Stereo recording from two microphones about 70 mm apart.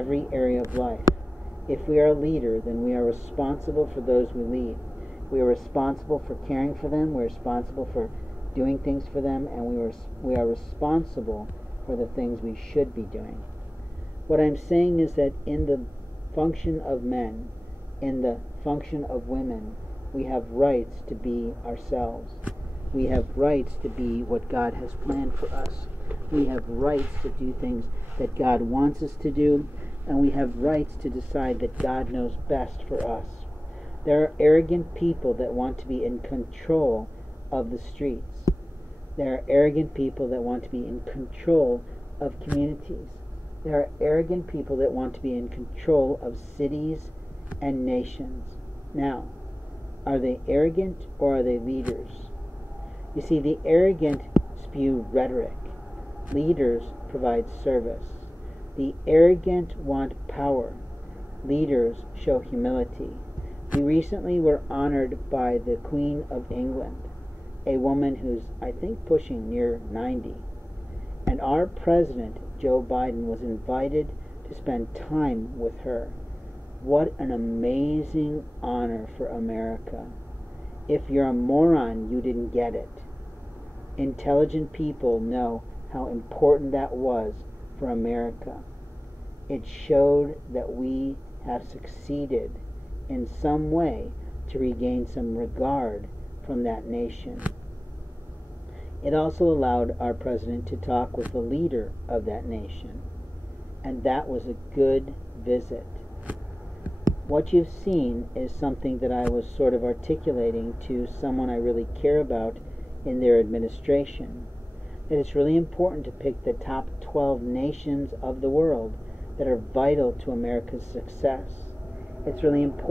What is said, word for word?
every area of life. If we are a leader, then we are responsible for those we lead. We are responsible for caring for them, we're responsible for doing things for them, and we are, we are responsible for the things we should be doing. What I'm saying is that in the function of men, in the function of women, we have rights to be ourselves. We have rights to be what God has planned for us. We have rights to do things that God wants us to do, and we have rights to decide that God knows best for us. There are arrogant people that want to be in control of the streets. There are arrogant people that want to be in control of communities. There are arrogant people that want to be in control of cities and nations. Now, are they arrogant or are they leaders? You see, the arrogant spew rhetoric. Leaders provide service. The arrogant want power. Leaders show humility. We recently were honored by the Queen of England, a woman who's, I think, pushing near ninety. And our President, Joe Biden, was invited to spend time with her. What an amazing honor for America. If you're a moron, you didn't get it. Intelligent people know how important that was for America. It showed that we have succeeded in some way to regain some regard from that nation. It also allowed our president to talk with the leader of that nation, and that was a good visit. What you've seen is something that I was sort of articulating to someone I really care about in their administration, that it's really important to pick the top twelve nations of the world that are vital to America's success. It's really important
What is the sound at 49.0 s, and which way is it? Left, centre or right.
Speech, centre.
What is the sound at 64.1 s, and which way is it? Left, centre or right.
Speech, centre.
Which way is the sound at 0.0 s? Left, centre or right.
Centre.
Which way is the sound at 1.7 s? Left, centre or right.
Centre.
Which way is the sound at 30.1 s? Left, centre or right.
Right.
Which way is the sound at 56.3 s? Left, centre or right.
Centre.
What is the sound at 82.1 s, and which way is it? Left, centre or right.
Speech, centre.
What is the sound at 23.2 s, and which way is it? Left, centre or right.
Speech, centre.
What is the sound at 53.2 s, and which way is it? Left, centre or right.
Speech, centre.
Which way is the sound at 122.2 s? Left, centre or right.
Centre.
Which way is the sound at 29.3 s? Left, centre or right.
Centre.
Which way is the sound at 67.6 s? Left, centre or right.
Centre.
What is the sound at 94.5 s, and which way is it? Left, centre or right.
Speech, centre.